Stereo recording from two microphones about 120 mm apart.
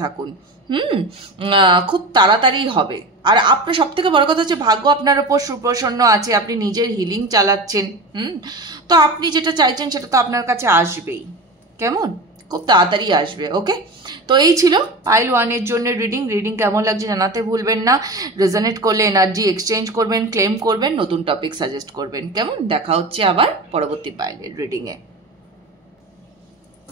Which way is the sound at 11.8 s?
30° right (ahead or behind).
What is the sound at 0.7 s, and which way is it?
A woman's voice, 45° right (ahead or behind).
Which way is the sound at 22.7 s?
55° right (ahead or behind).